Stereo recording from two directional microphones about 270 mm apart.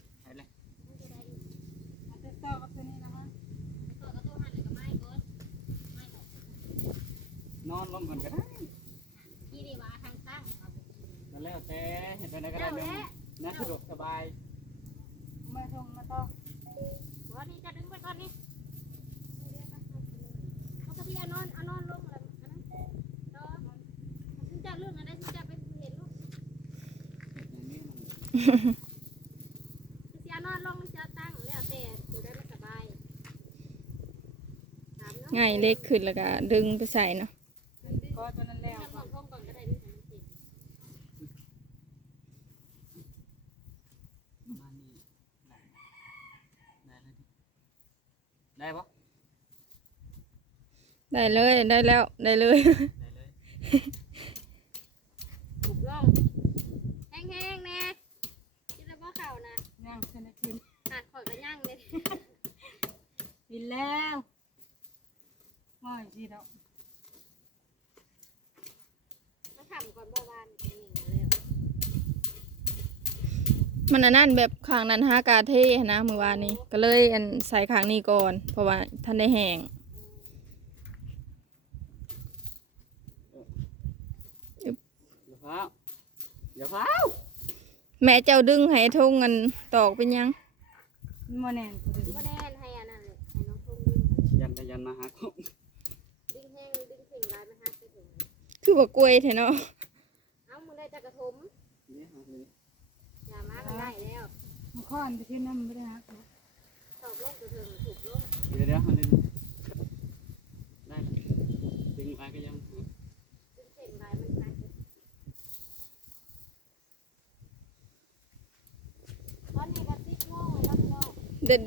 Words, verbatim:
อะไรอาจจะต่อกับตัวนี้นะคะต่อกับตัวหันหรือกับไม้ก่อนไม้หรอกนอนลงก่อนก็ได้ที่ดีว่าทางตั้งแล้วแต่เห็นไปไหนก็ได้เลยน่าสะดวกสบายมาส่งมาต่อวันนี้จะดึงไปก่อนนี่เขาก็พี่เอานอนเอานอนลงอะไรนั้นต่อซึ่งจะเรื่องอะไรซึ่งจะเป็นเห็นลูกเสียนอนลงมันจะตั้งแล้วแต่ดูได้ไม่สบายง่ายเล็กขึ้นแล้วก็ดึงไปใส่เนาะก็ตัวนั้นแล้วก่อนก่อนก็ได้ด้วยกันสิมานี่ได้ได้เลยได้ปะได้เลยได้แล้วได้เลยได้เลยถูกล่องแห้งๆแน่กินแล้วพ่อเข่านะย่างชนะกินขาดข่อยก็ย่างเลยกินแล้วว่าอีกทีแล้วมาทำก่อนเมื่อวานนี่แล้วมันนั่นแบบข้างนั้นฮากาเท่นะเมื่อวานนี้ก็เลยอันใส่ข้างนี้ก่อนเพราะว่าท่านได้แห้งอย่าเฝ้าอย่าเฝ้าแม่เจ้าดึงให้ทงกันตอกเป็นยังโมแนนโมแนนให้อันนั้นเลยให้น้องทงดึงยันไปยันมาหาทงดึงแห้งดึงเข่งลายมาหาไปถึงคือว่ากล้วยแท้เนาะเอามือได้จากกระทมอย่ามามันได้แล้วมันข้อนไปที่นั่นไม่ได้ฮะตอกลงกระเทิงถูกลงเดี๋ยวเดี๋ยวดึงได้ดึงลายก็ยังดึงเข่งลายมันหายตอนนี้ก็ติดโง่แล้วพี่น้อง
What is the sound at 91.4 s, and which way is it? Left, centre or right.
Speech, centre.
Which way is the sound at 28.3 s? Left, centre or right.
Right.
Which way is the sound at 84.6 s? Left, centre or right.
Right.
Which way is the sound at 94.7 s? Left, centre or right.
Centre.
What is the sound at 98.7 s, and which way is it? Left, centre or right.
Speech, right.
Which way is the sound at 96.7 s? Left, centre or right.
Centre.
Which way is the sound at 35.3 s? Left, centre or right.
Right.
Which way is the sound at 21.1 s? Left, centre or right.
Centre.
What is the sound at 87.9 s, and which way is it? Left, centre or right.
Speech, right.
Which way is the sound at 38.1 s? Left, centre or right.
Centre.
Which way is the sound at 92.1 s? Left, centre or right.
Centre.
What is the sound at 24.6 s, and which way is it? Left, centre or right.
Vehicle, centre.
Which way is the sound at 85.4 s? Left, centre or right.
Centre.